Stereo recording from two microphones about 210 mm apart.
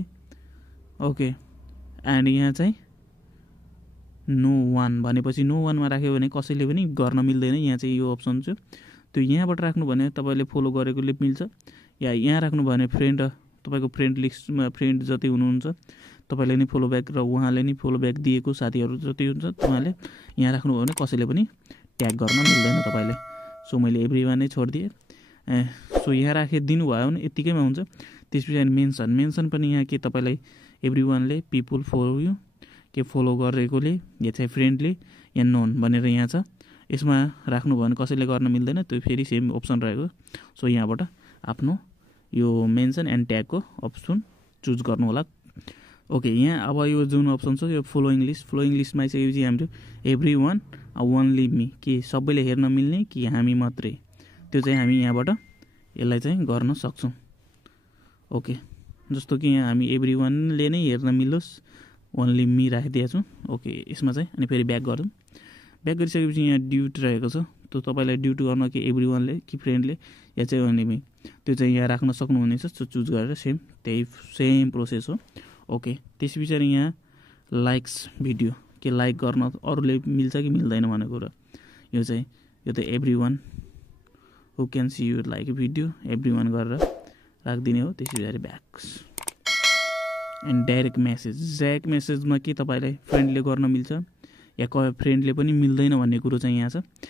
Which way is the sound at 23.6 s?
15° left (ahead or behind).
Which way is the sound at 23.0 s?
Centre (ahead or behind).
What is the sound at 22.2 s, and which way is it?
Speech, centre (ahead or behind).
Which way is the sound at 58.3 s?
20° left (ahead or behind).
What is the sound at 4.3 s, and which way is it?
Speech, 10° left (ahead or behind).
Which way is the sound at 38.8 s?
20° left (ahead or behind).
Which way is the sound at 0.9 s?
15° left (ahead or behind).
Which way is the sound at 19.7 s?
20° left (ahead or behind).